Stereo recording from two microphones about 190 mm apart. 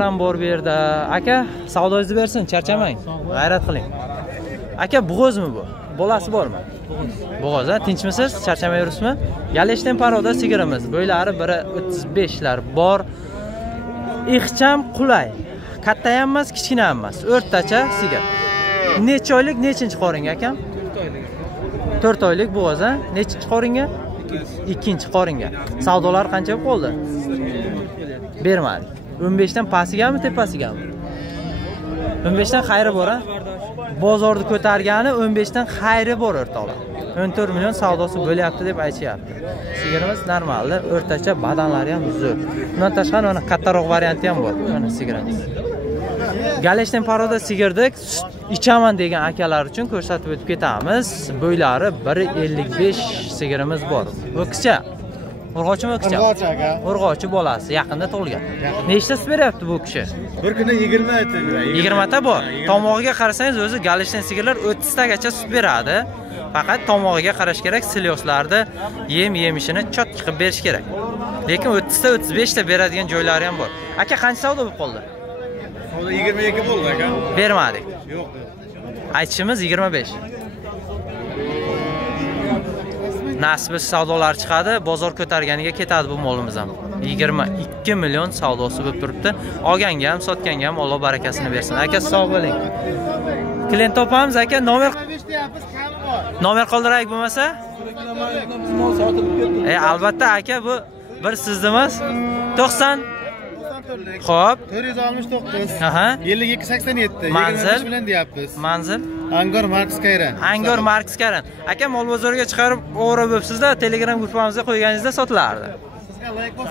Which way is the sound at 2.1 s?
25° left (ahead or behind).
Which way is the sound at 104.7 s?
75° right (ahead or behind).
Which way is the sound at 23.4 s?
10° right (ahead or behind).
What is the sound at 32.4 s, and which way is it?
A man's voice, 20° right (ahead or behind).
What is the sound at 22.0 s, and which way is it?
A man's voice, 5° right (ahead or behind).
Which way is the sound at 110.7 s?
10° right (ahead or behind).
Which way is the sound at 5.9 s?
10° right (ahead or behind).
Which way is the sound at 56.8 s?
Centre (ahead or behind).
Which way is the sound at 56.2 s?
40° right (ahead or behind).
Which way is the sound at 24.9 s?
5° right (ahead or behind).